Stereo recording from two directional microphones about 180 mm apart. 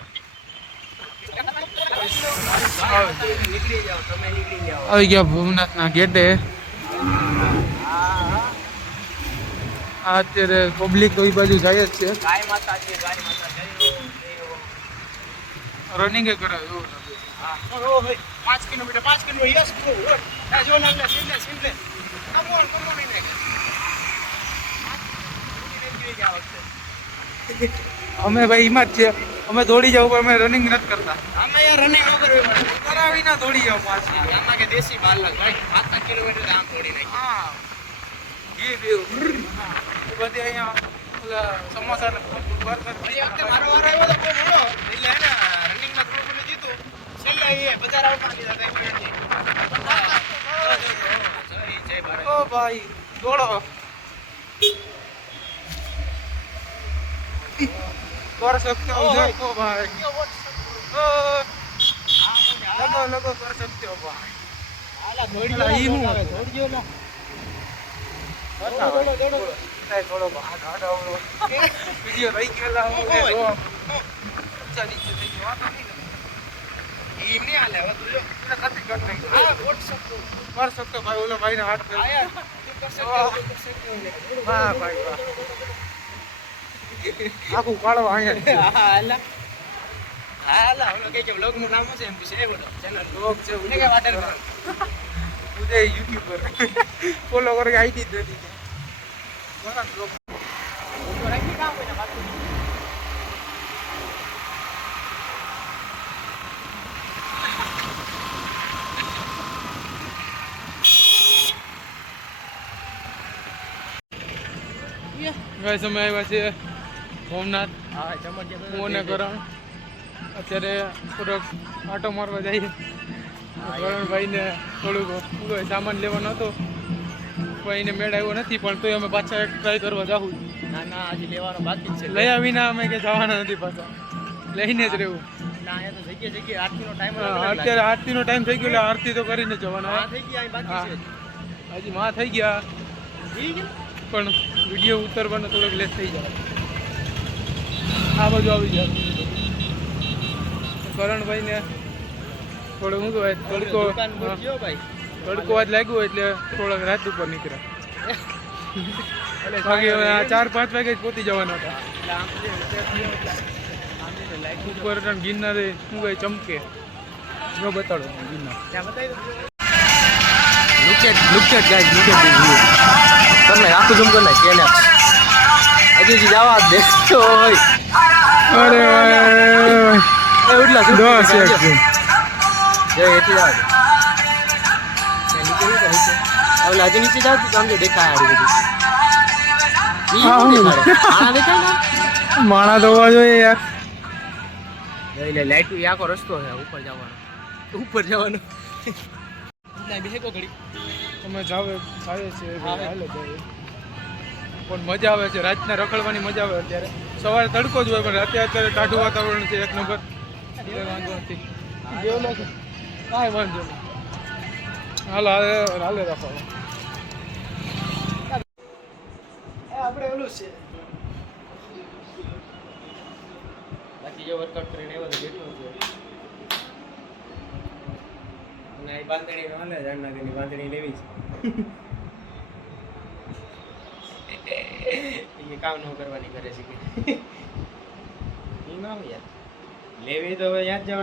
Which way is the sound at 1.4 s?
60° left (ahead or behind).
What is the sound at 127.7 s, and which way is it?
Speech, centre (ahead or behind).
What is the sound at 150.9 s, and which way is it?
A man's voice, 5° left (ahead or behind).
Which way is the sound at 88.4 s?
65° left (ahead or behind).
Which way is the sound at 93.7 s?
60° left (ahead or behind).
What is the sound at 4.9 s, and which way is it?
Speech, centre (ahead or behind).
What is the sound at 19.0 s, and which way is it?
Speech, 45° left (ahead or behind).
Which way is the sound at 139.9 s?
15° left (ahead or behind).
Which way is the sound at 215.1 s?
Centre (ahead or behind).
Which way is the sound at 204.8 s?
5° right (ahead or behind).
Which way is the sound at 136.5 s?
15° left (ahead or behind).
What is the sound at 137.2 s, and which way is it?
Speech, centre (ahead or behind).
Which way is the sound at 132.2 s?
Centre (ahead or behind).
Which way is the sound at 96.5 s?
10° left (ahead or behind).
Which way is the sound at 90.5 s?
55° left (ahead or behind).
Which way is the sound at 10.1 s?
10° left (ahead or behind).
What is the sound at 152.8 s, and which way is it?
Speech, 10° right (ahead or behind).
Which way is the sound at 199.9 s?
50° left (ahead or behind).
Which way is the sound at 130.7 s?
10° left (ahead or behind).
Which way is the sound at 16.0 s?
5° left (ahead or behind).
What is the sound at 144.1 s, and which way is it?
Speech, centre (ahead or behind).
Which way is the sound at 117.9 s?
15° left (ahead or behind).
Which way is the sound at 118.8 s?
Centre (ahead or behind).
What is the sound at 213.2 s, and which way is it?
Speech, 10° right (ahead or behind).